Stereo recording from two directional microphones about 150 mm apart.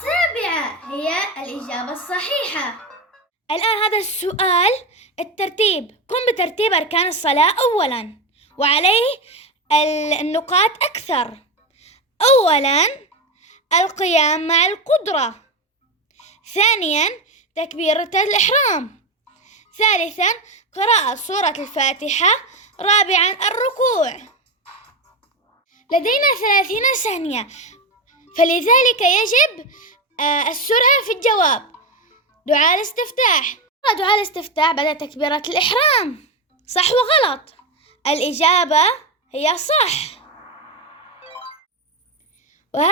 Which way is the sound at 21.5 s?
50° left (ahead or behind).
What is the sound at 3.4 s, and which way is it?
A woman's voice, 40° left (ahead or behind).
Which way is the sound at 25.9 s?
65° left (ahead or behind).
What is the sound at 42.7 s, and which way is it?
A child's voice, 55° left (ahead or behind).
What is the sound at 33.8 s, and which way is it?
A child's voice, 35° left (ahead or behind).